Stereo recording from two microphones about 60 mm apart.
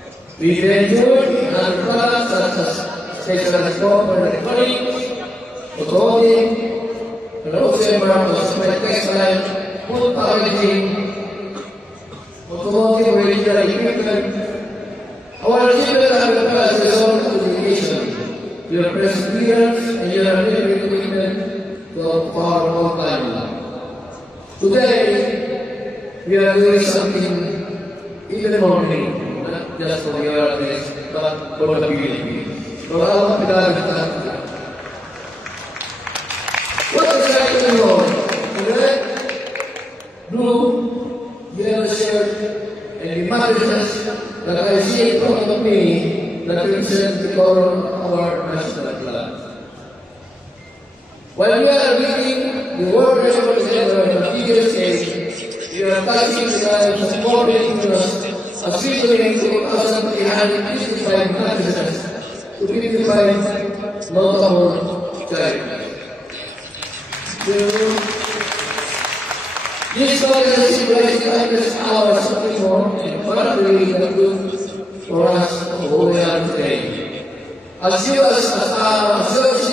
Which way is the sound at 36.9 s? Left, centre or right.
Left.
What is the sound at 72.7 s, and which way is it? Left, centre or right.
A man's voice, centre.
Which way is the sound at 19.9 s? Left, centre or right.
Left.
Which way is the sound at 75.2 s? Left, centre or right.
Left.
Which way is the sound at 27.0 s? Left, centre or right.
Centre.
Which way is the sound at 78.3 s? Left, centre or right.
Centre.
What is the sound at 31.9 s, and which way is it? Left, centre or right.
A man's voice, centre.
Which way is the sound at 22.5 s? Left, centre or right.
Centre.